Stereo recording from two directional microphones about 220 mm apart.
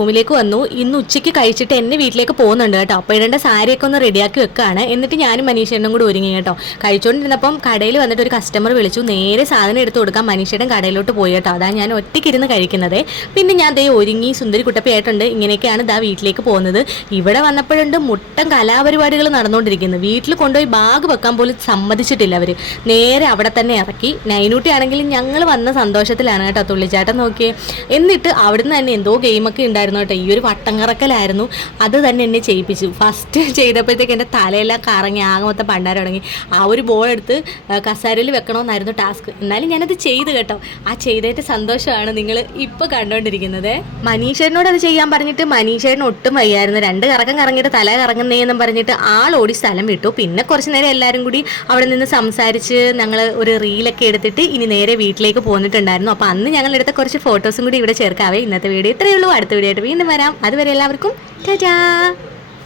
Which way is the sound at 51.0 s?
20° left (ahead or behind).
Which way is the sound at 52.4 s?
20° left (ahead or behind).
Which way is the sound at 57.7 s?
60° left (ahead or behind).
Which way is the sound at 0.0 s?
25° left (ahead or behind).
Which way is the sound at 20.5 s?
25° left (ahead or behind).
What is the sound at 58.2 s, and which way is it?
A woman's voice, 20° left (ahead or behind).